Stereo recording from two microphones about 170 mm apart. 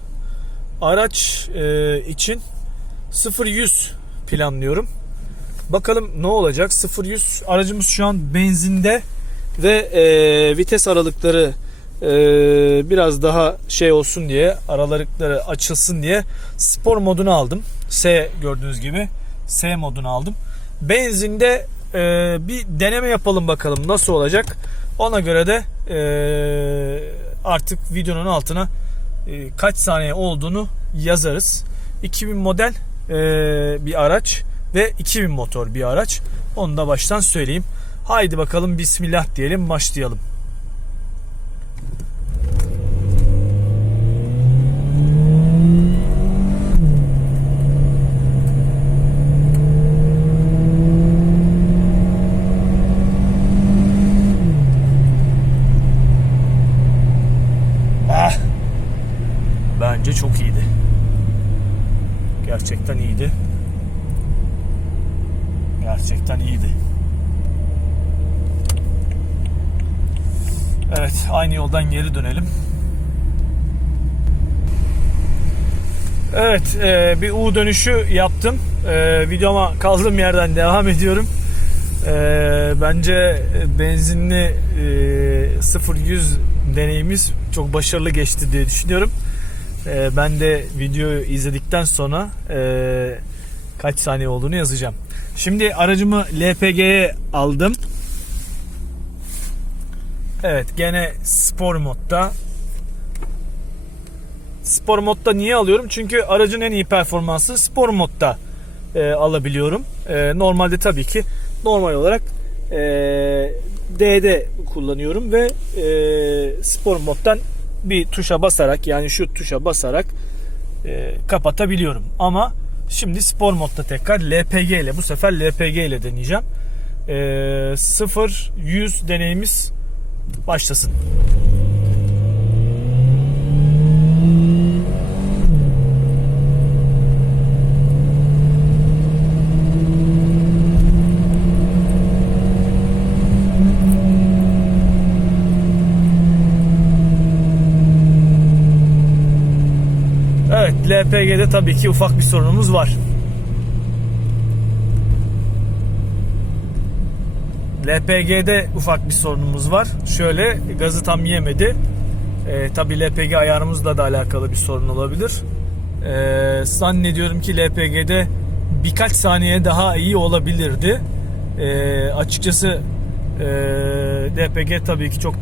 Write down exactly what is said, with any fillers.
araç e, için sıfır yüz planlıyorum. Bakalım ne olacak. sıfır yüz aracımız şu an benzinde ve e, vites aralıkları e, biraz daha şey olsun diye, aralıkları açılsın diye spor modunu aldım. S, gördüğünüz gibi S modunu aldım. Benzinde e, bir deneme yapalım bakalım nasıl olacak. Ona göre de e, artık videonun altına e, kaç saniye olduğunu yazarız. iki bin model e, bir araç ve iki bin motor bir araç. Onu da baştan söyleyeyim. Haydi bakalım, bismillah diyelim, başlayalım. Ah, bence çok iyiydi. Gerçekten iyiydi. Gerçekten iyiydi. Evet, aynı yoldan geri dönelim. Evet, e, bir U dönüşü yaptım. E, videoma kaldığım yerden devam ediyorum. E, bence benzinli e, sıfır yüz deneyimiz çok başarılı geçti diye düşünüyorum. E, ben de videoyu izledikten sonra e, kaç saniye olduğunu yazacağım. Şimdi aracımı L P G'ye aldım. Evet, gene spor modda. Spor modda niye alıyorum? Çünkü aracın en iyi performansı spor modda e, alabiliyorum. E, normalde tabii ki normal olarak e, D'de kullanıyorum ve e, spor moddan bir tuşa basarak, yani şu tuşa basarak e, kapatabiliyorum. Ama şimdi spor modda tekrar L P G ile, bu sefer L P G ile deneyeceğim. E, sıfır yüz deneyimiz başlasın. Evet, L P G'de tabii ki ufak bir sorunumuz var. L P G'de ufak bir sorunumuz var. Şöyle, gazı tam yemedi. E, tabii L P G ayarımızla da alakalı bir sorun olabilir. E, zannediyorum ki L P G'de birkaç saniye daha iyi olabilirdi. E, açıkçası e, L P G tabii ki çok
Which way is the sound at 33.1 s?
15° right (ahead or behind).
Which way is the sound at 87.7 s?
Centre (ahead or behind).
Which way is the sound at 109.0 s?
5° left (ahead or behind).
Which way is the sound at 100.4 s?
Centre (ahead or behind).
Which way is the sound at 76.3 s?
10° right (ahead or behind).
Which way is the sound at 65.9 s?
15° right (ahead or behind).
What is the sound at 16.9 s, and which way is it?
Speech, 10° right (ahead or behind).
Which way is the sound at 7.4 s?
5° right (ahead or behind).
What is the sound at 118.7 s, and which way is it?
Speech, 20° right (ahead or behind).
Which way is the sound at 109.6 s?
10° right (ahead or behind).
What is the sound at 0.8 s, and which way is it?
Speech, 25° right (ahead or behind).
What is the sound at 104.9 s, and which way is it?
Speech, 10° right (ahead or behind).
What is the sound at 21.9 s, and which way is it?
Speech, centre (ahead or behind).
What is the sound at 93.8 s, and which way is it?
Speech, centre (ahead or behind).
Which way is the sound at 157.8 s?
15° right (ahead or behind).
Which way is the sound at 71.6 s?
5° right (ahead or behind).